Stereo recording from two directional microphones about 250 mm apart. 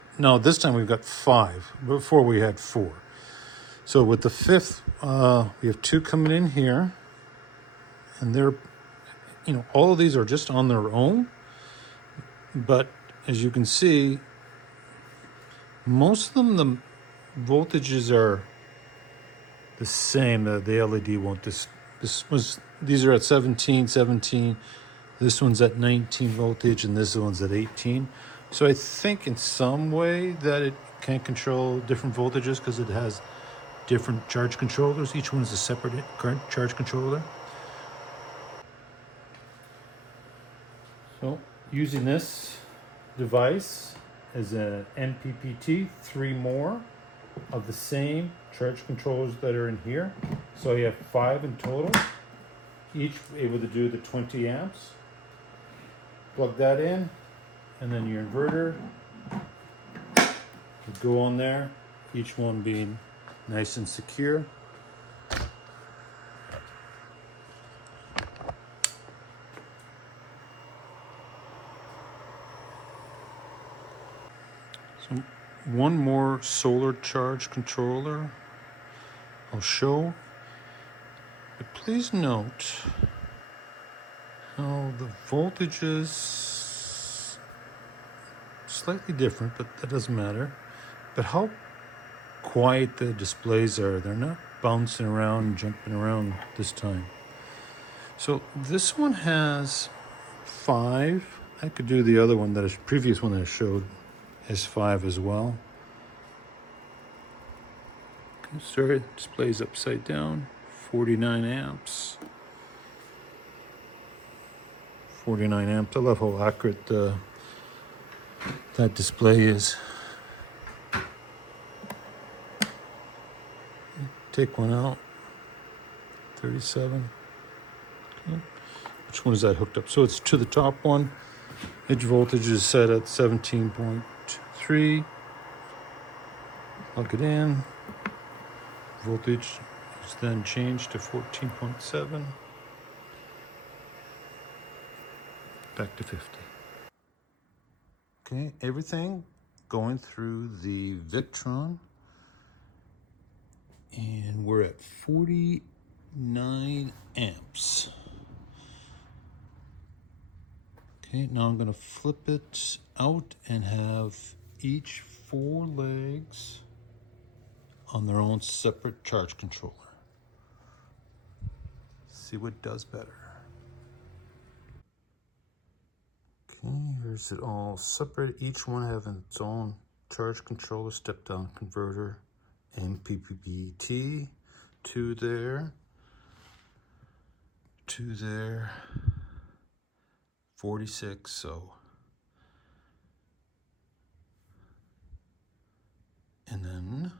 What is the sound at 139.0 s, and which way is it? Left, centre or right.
Speech, centre.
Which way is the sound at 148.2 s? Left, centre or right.
Centre.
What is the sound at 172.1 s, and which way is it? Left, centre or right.
Speech, centre.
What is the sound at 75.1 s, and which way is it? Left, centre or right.
Speech, centre.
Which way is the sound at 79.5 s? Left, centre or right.
Centre.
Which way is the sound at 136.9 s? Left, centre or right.
Centre.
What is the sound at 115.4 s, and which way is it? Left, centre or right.
Speech, centre.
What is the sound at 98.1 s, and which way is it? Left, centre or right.
Speech, centre.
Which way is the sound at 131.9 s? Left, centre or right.
Centre.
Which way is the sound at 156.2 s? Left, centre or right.
Left.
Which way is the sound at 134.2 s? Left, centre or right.
Centre.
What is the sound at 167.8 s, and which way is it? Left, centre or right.
Speech, left.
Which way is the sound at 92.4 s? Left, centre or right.
Centre.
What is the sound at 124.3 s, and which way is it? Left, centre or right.
Speech, centre.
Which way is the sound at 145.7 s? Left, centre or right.
Centre.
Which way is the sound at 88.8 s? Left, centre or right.
Centre.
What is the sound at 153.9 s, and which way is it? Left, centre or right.
Speech, left.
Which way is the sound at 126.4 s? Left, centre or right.
Right.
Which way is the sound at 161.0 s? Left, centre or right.
Left.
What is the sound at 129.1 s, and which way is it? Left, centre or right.
Speech, right.